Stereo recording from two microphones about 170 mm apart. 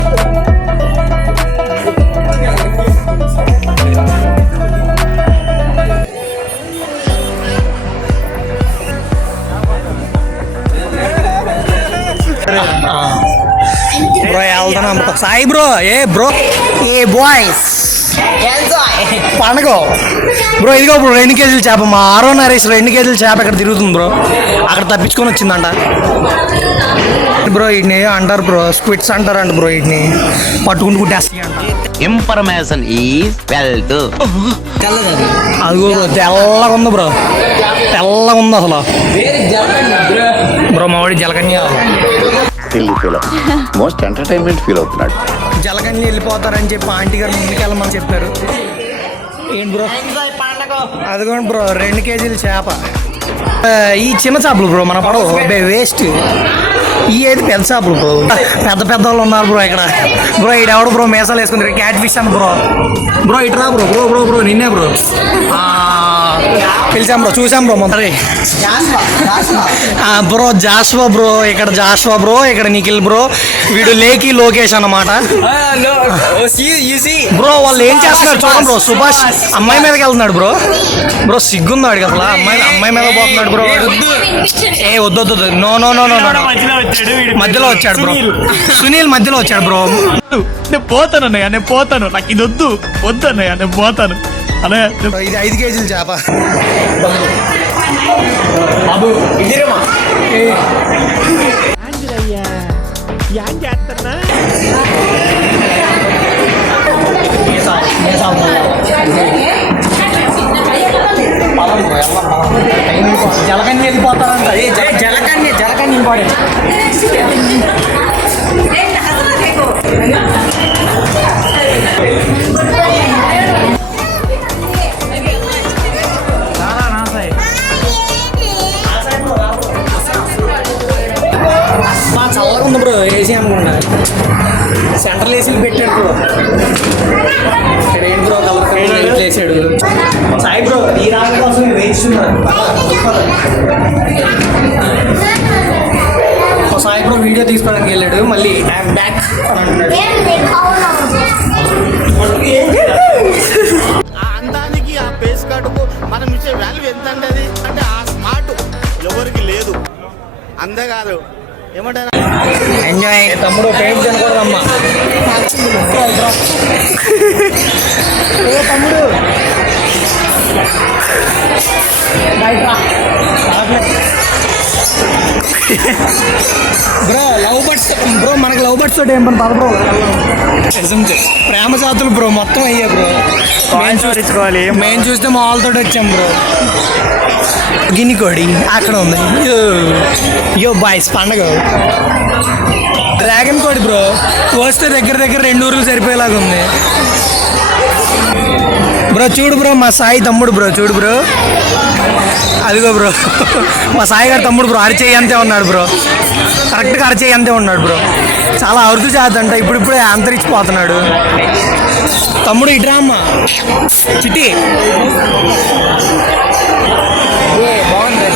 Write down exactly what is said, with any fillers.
Bro వెళ్తున్నాం Sai bro ఏ bro ఏ boys పండుగ bro ఇదిగో బ్రో రెండు కేజీలు చేప మా ఆరో నరేష్ రెండు కేజీలు చేప ఇక్కడ తిరుగుతుంది బ్రో అక్కడ తప్పించుకొని వచ్చిందంట బ్రో వీటిని అంటారు బ్రో స్క్విడ్స్ అంటారంట బ్రో వీటిని పట్టుకుంటూ కుట్టేస్తాయి అంట ఇన్ఫర్మేషన్ ఈజ్ వెల్త్ అదిగో బ్రో తెల్లగా ఉంది బ్రో తెల్లగా ఉంది అసలు బ్రో మావాడి జలకన్య మోస్ట్ ఎంటర్టైన్మెంట్ ఫీల్ అవుతున్నాడు జలకన్య వెళ్ళిపోతారని చెప్పి ఆంటీ గారు ముందుకెళ్ళమని చెప్పారు ఏంటి బ్రో అదిగోండి బ్రో రెండు కేజీలు చేప ఈ చిన్న చేపలు బ్రో మన పడవ వేస్ట్ ఈ అయితే పెద్ద చేపలు బ్రో పెద్ద పెద్ద వాళ్ళు ఉన్నారు బ్రో ఇక్కడ బ్రో ఇటు ఎవడు బ్రో మేసాలు వేసుకుంటారు క్యాట్ ఫిష్ అని బ్రో బ్రో ఇటు రా బ్రో బ్రో బ్రో బ్రో నిన్నే బ్రో పిలిచాం బ్రో చూసాం బ్రో మొదటి బ్రో జాస్వా బ్రో ఇక్కడ జాస్వా బ్రో ఇక్కడ నిఖిల్ బ్రో వీడు లేకి లోకేష్ అన్నమాట బ్రో వాళ్ళు ఏం చేస్తున్నారు చూడండి బ్రో సుభాష్ అమ్మాయి మీదకి వెళ్తున్నాడు బ్రో బ్రో సిగ్గుందాడు అసలు అమ్మాయి అమ్మాయి మీద పోతున్నాడు బ్రో ఏ వద్దు వద్దు నో నో నో నో మధ్యలో వచ్చాడు బ్రో సునీల్ మధ్యలో వచ్చాడు బ్రో నేను పోతాను అన్నయ్య నేను పోతాను నాకు ఇది వద్దు వద్దు అన్నయ్య నేను పోతాను అనే ఇది ఐదు కేజీలు చేప జలకన్య వెళ్ళిపోతారంట జలకన్య జలకన్య ఇంపార్టెంట్ చల్లగా ఉంది బ్రో ఏసీ అనుకుంటా సెంట్రల్ ఏసీలు పెట్టాడు బ్రో ఇక్కడ ఏంటి బ్రో కలర్ కలర్ లైట్లు వేసాడు సాయి బ్రో ఈ రాక కోసం వేస్తున్నారు సాయి బ్రో వీడియో తీసుకోవడానికి వెళ్ళాడు మళ్ళీ ఐఎమ్ బ్యాక్ అందానికి ఆ పేస్ కార్డుకు మనం ఇచ్చే వాల్యూ ఎంత అంటే అంటే ఆ స్మార్ట్ ఎవరికి లేదు అందే కాదు ఎంజాయ్ తమ్ముడు పెయింట్ తినకూడదమ్మా తమ్ముడు బ్రో లవ్ బర్డ్స్ బ్రో మనకి లవ్ బర్డ్స్ తోటి ఏం పని పద బ్రో ప్రేమ జాతులు బ్రో మొత్తం అయ్యా బ్రో మేము చూసుకోవాలి మేము చూస్తే మా వాళ్ళతో వచ్చాం బ్రో గిన్ని కోడి అక్కడ ఉంది యో బాయ్స్ పండగ డ్రాగన్ కోడి బ్రో వస్తే దగ్గర దగ్గర రెండు ఊర్లు సరిపోయేలాగా ఉంది బ్రో చూడు బ్రో మా సాయి తమ్ముడు బ్రో చూడు బ్రో అదిగో బ్రో మా సాయి గారు తమ్ముడు బ్రో అరిచేయి అంతే ఉన్నాడు బ్రో కరెక్ట్గా అరిచేయి అంతే ఉన్నాడు బ్రో చాలా అరుదు చేద్దంట ఇప్పుడు ఇప్పుడే అంతరించిపోతున్నాడు తమ్ముడు ఇట్రా అమ్మ చిట్టి బాగుంది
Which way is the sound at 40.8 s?
5° left (ahead or behind).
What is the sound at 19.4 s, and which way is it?
A man's voice, 15° left (ahead or behind).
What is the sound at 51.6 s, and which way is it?
Speech, 5° left (ahead or behind).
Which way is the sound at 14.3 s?
10° left (ahead or behind).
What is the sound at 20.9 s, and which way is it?
A man's voice, 10° left (ahead or behind).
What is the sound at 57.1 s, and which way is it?
Speech, 25° left (ahead or behind).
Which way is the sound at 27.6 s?
20° left (ahead or behind).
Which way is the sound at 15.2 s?
15° left (ahead or behind).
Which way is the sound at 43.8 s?
Centre (ahead or behind).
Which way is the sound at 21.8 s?
20° left (ahead or behind).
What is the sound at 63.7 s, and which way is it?
Speech, 10° right (ahead or behind).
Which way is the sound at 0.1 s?
Centre (ahead or behind).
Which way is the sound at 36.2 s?
10° left (ahead or behind).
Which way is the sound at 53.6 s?
Centre (ahead or behind).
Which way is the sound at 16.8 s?
20° left (ahead or behind).